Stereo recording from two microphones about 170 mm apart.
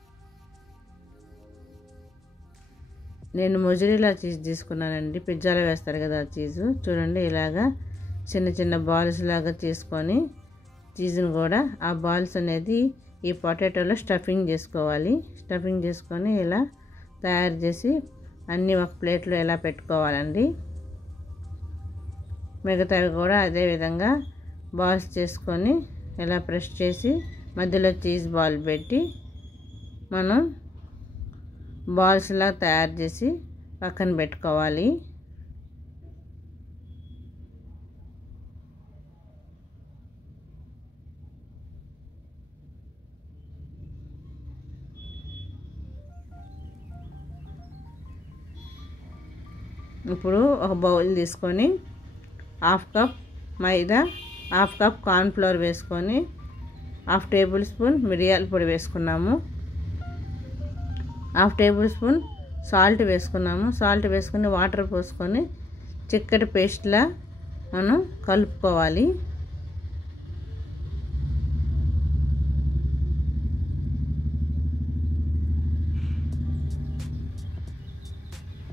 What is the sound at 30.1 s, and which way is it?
A woman's voice, 10° left (ahead or behind).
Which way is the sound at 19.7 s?
15° left (ahead or behind).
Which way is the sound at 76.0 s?
Centre (ahead or behind).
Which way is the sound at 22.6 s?
15° left (ahead or behind).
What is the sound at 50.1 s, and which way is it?
Speech, 10° left (ahead or behind).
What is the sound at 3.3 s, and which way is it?
A woman's voice, 15° left (ahead or behind).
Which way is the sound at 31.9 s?
15° left (ahead or behind).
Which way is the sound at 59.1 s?
10° left (ahead or behind).